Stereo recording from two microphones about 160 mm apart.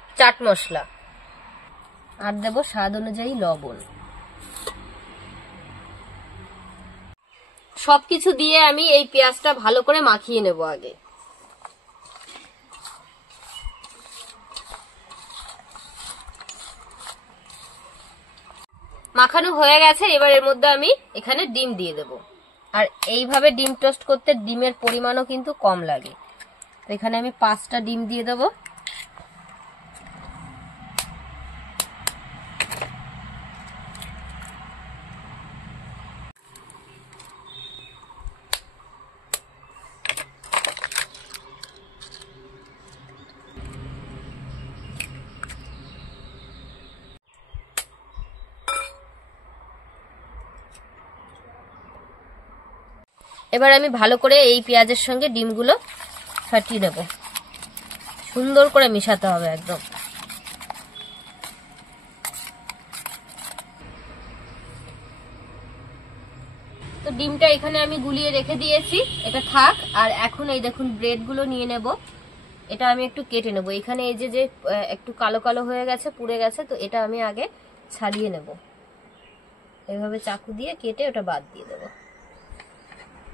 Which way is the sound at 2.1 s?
10° left (ahead or behind).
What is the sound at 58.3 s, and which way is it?
A woman's voice, 5° right (ahead or behind).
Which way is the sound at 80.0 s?
15° left (ahead or behind).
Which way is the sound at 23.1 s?
10° left (ahead or behind).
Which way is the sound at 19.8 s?
5° left (ahead or behind).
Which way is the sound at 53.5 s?
Centre (ahead or behind).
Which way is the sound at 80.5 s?
5° left (ahead or behind).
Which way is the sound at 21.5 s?
5° left (ahead or behind).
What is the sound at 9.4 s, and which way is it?
A woman's voice, 25° left (ahead or behind).